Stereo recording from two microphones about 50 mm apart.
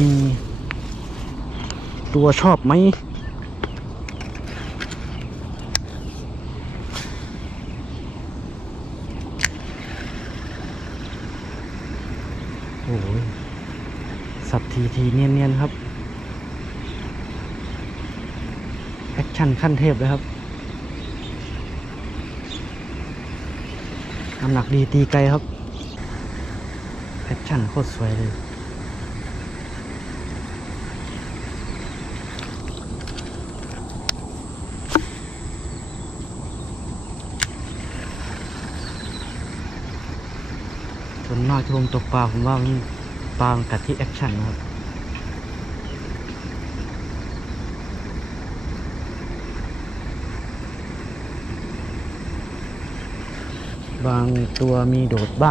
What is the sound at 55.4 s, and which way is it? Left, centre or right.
Speech, centre.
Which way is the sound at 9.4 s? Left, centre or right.
Centre.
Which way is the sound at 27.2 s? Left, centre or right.
Centre.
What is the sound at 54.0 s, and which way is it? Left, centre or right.
Speech, centre.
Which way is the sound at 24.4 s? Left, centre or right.
Centre.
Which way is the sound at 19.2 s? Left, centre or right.
Centre.